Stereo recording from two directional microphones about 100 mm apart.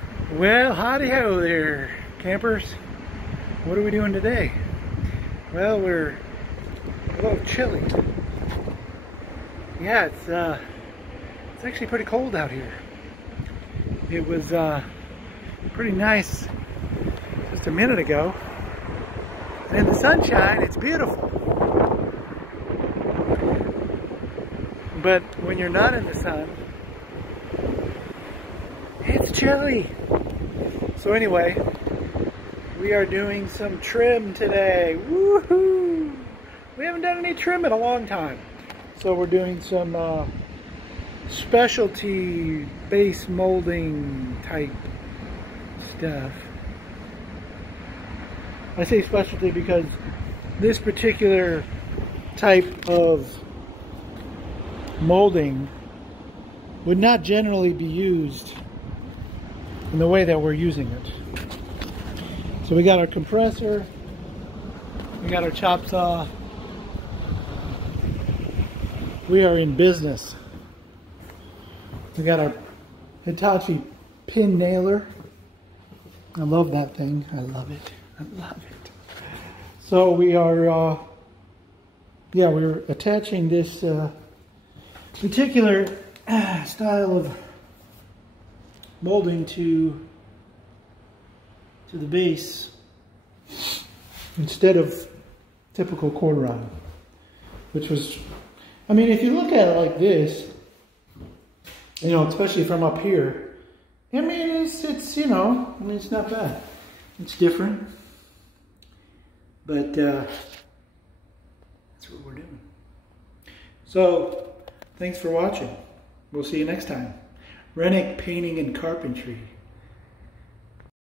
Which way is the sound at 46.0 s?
20° right (ahead or behind).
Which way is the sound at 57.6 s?
80° right.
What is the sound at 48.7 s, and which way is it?
Speech, 15° right (ahead or behind).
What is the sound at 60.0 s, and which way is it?
Speech, 10° right (ahead or behind).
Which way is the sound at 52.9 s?
35° right (ahead or behind).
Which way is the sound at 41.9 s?
25° right (ahead or behind).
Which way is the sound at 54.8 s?
10° right (ahead or behind).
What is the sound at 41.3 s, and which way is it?
Speech, 50° right (ahead or behind).